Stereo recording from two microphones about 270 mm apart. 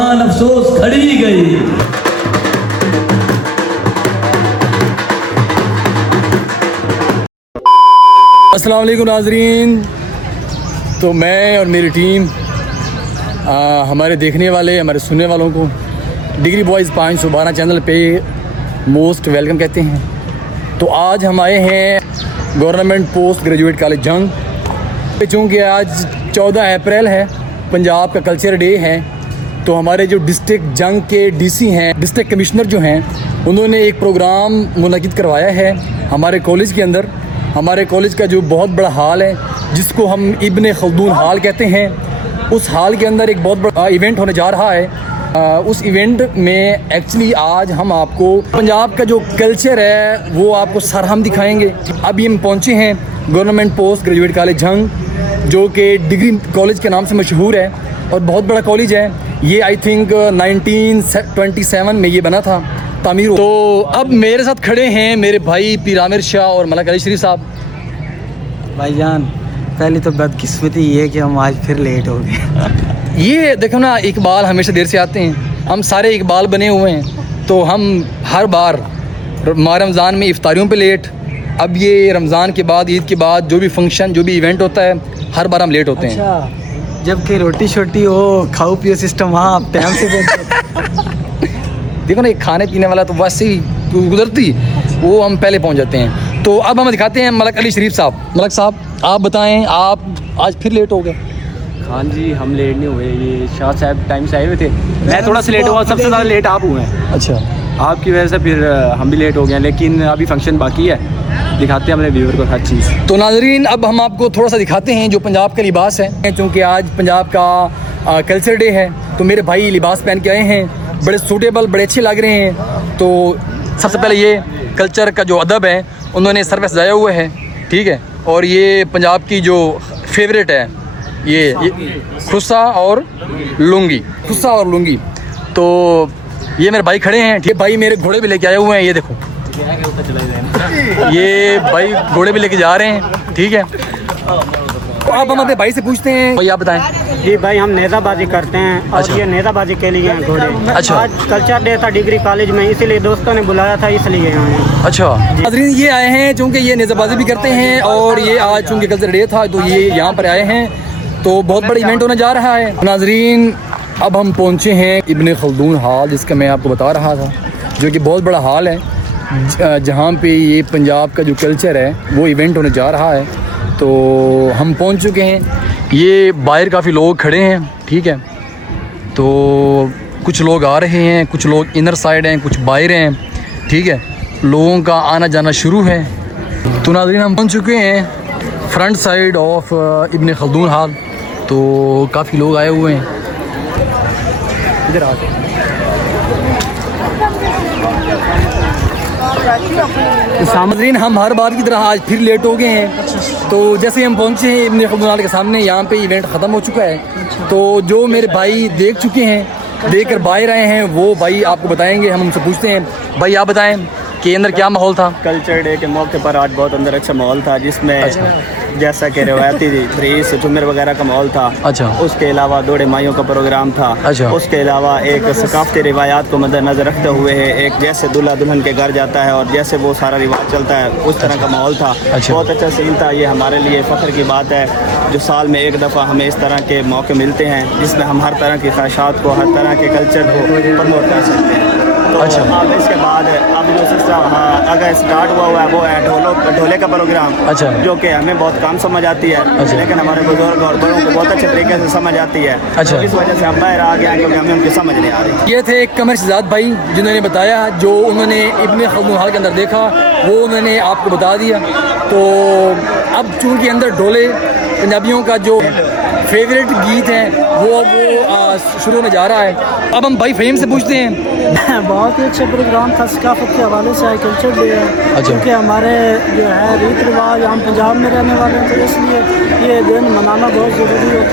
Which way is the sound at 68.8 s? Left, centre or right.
Centre.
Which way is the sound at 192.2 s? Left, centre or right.
Centre.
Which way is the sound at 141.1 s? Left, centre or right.
Centre.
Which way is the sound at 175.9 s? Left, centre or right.
Centre.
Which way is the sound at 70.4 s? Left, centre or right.
Centre.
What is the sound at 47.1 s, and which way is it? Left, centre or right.
A man's voice, centre.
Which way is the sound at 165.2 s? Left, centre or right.
Centre.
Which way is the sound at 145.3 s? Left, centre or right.
Centre.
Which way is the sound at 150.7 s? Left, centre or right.
Centre.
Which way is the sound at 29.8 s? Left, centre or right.
Centre.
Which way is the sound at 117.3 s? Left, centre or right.
Centre.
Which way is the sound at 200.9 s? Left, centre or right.
Centre.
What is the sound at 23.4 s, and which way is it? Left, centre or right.
Speech, centre.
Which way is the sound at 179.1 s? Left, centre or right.
Centre.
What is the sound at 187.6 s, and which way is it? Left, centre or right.
Speech, centre.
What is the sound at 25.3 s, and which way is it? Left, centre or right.
Speech, centre.